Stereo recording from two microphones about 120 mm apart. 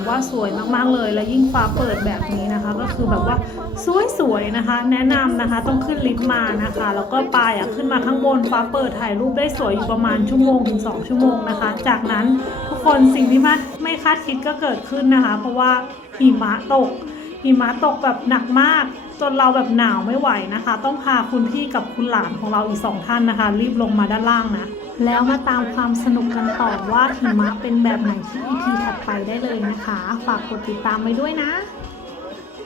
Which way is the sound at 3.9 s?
25° left (ahead or behind).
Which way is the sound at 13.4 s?
25° left (ahead or behind).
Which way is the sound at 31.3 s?
40° left (ahead or behind).